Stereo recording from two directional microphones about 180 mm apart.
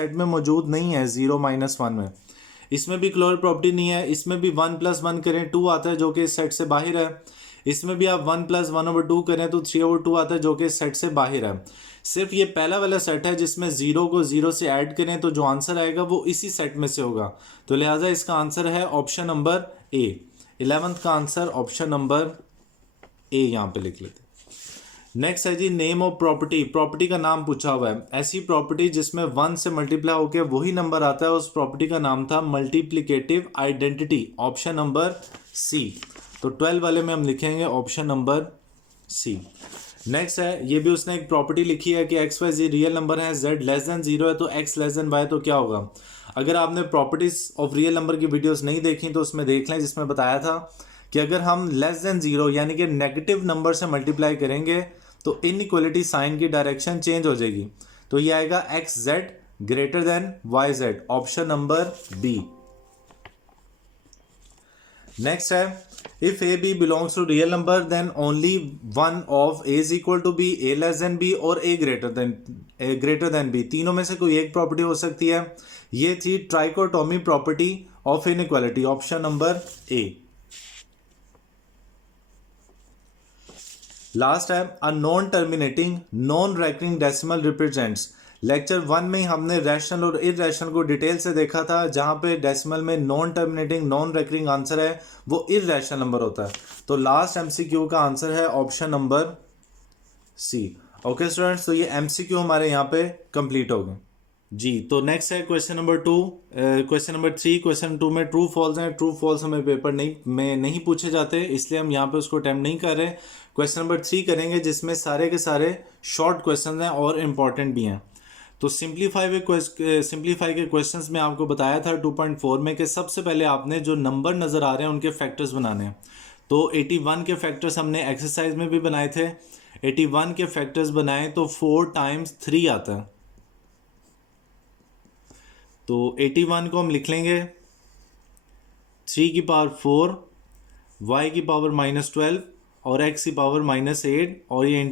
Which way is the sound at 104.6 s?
45° left (ahead or behind).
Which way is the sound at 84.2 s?
20° left (ahead or behind).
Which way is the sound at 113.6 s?
20° left (ahead or behind).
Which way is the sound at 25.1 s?
25° left (ahead or behind).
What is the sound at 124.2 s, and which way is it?
A man's voice, 35° left (ahead or behind).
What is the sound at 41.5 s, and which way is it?
A man's voice, 30° left (ahead or behind).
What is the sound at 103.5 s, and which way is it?
Speech, 20° left (ahead or behind).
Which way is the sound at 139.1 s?
45° left (ahead or behind).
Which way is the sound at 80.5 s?
5° left (ahead or behind).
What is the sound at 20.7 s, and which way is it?
Speech, 25° left (ahead or behind).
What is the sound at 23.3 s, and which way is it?
Speech, 30° left (ahead or behind).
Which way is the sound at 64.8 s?
20° left (ahead or behind).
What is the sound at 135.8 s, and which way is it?
Speech, 45° left (ahead or behind).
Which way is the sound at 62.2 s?
15° left (ahead or behind).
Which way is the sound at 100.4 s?
20° left (ahead or behind).